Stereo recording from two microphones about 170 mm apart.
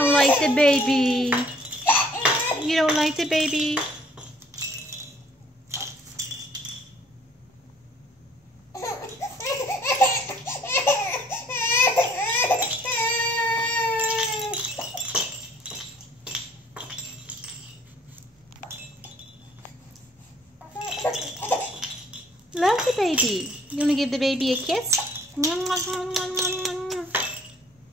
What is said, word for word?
You don't like the baby. You don't like the baby. Love the baby. You want to give the baby a kiss?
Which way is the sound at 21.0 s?
15° left (ahead or behind).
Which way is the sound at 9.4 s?
15° left (ahead or behind).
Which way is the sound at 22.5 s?
Centre (ahead or behind).